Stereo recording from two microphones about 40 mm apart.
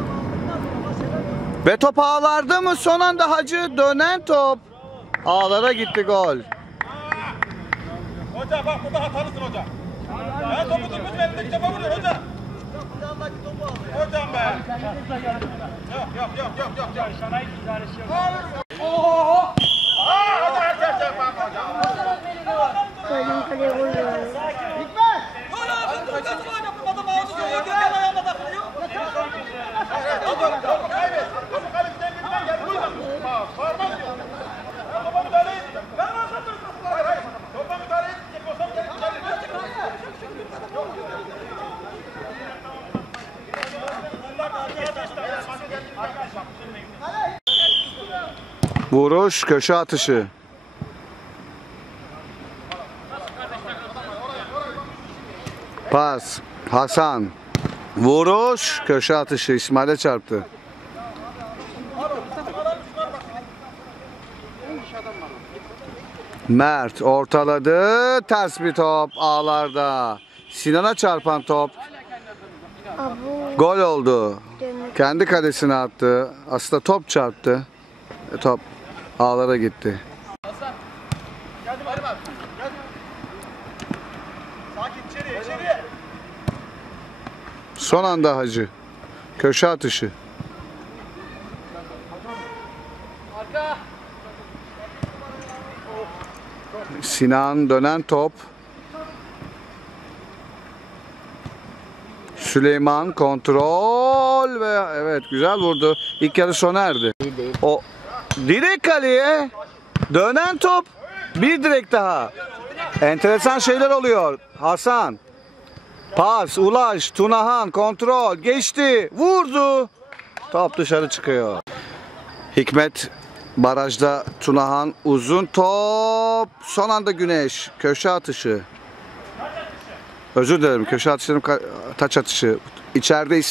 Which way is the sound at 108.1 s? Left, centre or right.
Centre.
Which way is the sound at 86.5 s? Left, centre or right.
Centre.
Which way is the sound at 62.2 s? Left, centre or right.
Centre.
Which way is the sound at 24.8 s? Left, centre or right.
Centre.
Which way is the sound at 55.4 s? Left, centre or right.
Centre.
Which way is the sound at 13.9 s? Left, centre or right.
Centre.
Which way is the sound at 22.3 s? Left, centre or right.
Centre.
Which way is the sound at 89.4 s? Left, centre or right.
Centre.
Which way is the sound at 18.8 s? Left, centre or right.
Centre.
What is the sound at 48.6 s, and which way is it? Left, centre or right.
Speech, centre.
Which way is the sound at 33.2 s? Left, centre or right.
Centre.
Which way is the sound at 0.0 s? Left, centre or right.
Centre.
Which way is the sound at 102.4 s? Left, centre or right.
Centre.